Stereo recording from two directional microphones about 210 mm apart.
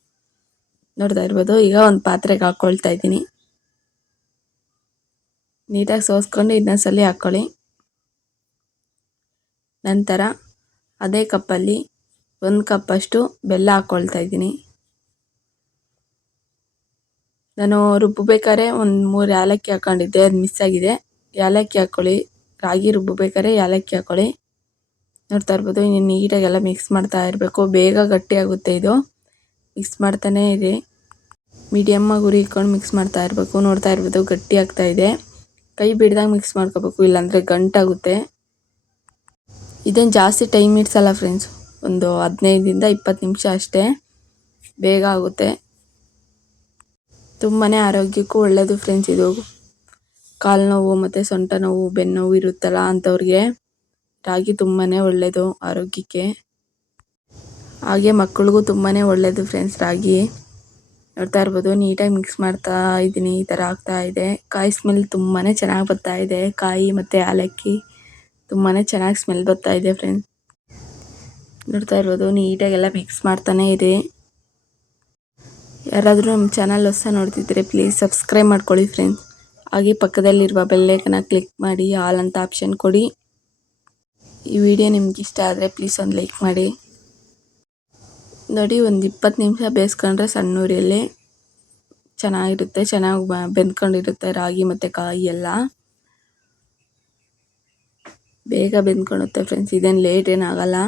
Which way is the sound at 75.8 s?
15° left (ahead or behind).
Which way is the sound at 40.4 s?
15° left (ahead or behind).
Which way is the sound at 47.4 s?
15° left (ahead or behind).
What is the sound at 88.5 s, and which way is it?
A woman's voice, 15° left (ahead or behind).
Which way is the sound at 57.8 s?
15° left (ahead or behind).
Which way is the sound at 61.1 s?
10° left (ahead or behind).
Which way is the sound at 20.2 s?
15° left (ahead or behind).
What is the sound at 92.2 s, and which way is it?
A woman's voice, 15° left (ahead or behind).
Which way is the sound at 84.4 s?
20° left (ahead or behind).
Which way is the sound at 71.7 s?
15° left (ahead or behind).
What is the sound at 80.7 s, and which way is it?
Speech, 20° left (ahead or behind).